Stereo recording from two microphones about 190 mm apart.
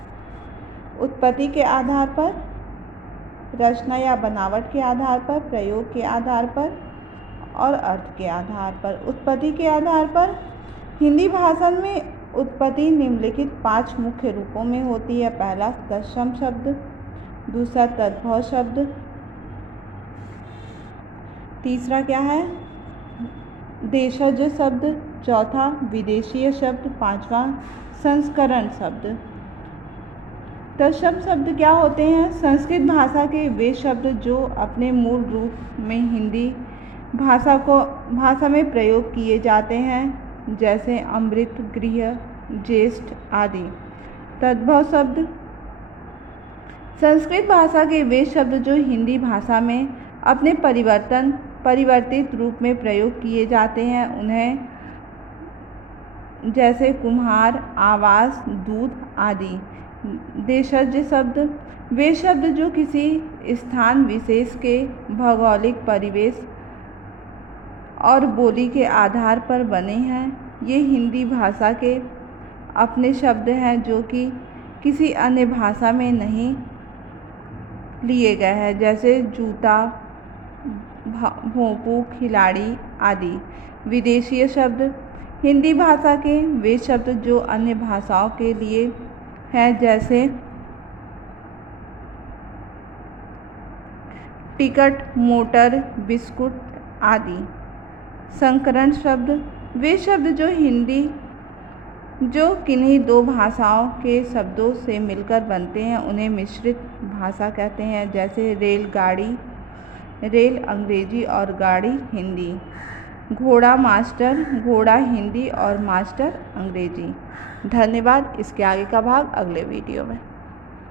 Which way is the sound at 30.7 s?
35° right (ahead or behind).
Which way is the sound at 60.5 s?
45° right (ahead or behind).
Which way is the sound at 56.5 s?
45° right (ahead or behind).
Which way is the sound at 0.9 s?
25° right (ahead or behind).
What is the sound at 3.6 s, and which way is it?
A woman's voice, 25° right (ahead or behind).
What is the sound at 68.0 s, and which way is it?
A woman's voice, 45° right (ahead or behind).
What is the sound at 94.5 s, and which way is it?
A woman's voice, 55° right (ahead or behind).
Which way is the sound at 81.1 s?
50° right (ahead or behind).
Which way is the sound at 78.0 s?
55° right (ahead or behind).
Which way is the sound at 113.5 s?
55° right (ahead or behind).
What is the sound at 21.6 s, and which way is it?
A woman's voice, 30° right (ahead or behind).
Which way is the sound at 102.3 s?
50° right (ahead or behind).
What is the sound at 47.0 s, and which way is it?
A woman's voice, 45° right (ahead or behind).